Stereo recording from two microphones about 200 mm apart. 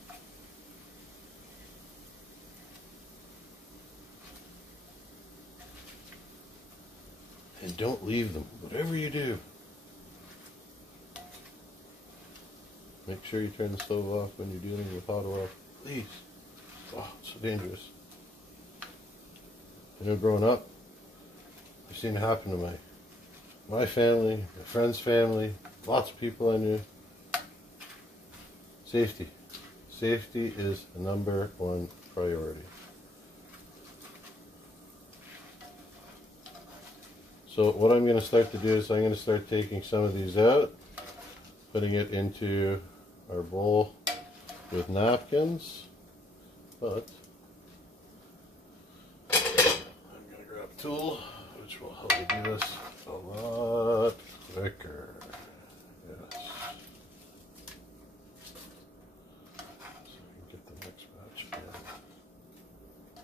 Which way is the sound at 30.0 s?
20° left (ahead or behind).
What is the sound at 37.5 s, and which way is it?
Speech, 25° left (ahead or behind).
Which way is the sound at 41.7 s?
25° left (ahead or behind).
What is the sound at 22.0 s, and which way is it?
Speech, 20° left (ahead or behind).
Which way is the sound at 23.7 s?
25° left (ahead or behind).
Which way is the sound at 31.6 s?
20° left (ahead or behind).